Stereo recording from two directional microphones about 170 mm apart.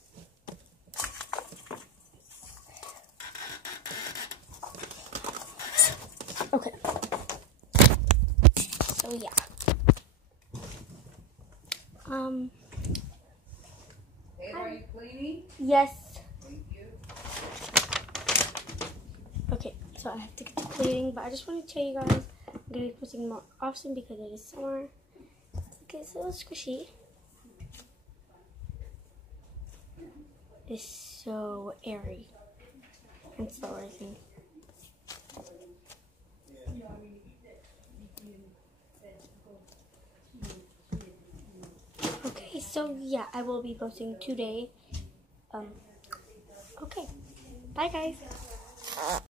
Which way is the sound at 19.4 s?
Centre (ahead or behind).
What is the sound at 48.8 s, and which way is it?
Insect, 25° right (ahead or behind).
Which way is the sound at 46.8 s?
10° right (ahead or behind).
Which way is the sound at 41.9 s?
Centre (ahead or behind).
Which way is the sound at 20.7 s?
Centre (ahead or behind).